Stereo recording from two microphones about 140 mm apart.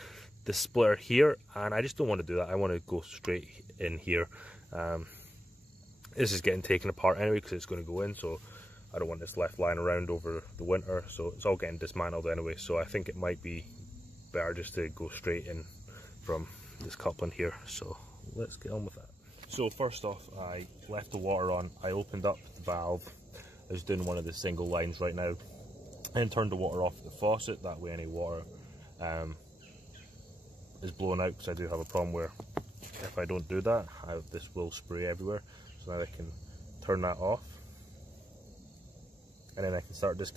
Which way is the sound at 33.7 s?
20° right (ahead or behind).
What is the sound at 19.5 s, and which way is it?
Speech, 45° right (ahead or behind).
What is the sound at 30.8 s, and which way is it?
Speech, 30° right (ahead or behind).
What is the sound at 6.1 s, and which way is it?
Speech, centre (ahead or behind).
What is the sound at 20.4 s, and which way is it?
Speech, 45° right (ahead or behind).